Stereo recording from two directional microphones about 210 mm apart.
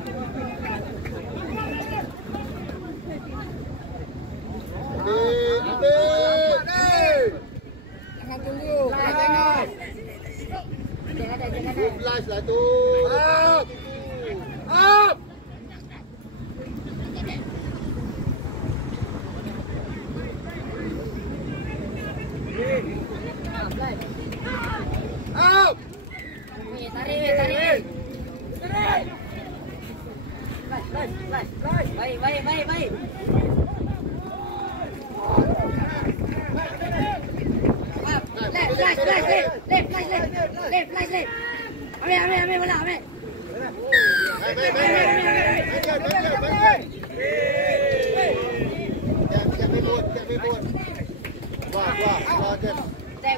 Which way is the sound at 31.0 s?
50° right (ahead or behind).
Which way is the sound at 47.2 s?
50° right (ahead or behind).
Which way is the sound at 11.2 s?
50° right (ahead or behind).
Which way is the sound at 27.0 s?
50° right (ahead or behind).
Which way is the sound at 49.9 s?
50° right (ahead or behind).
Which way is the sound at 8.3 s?
45° left (ahead or behind).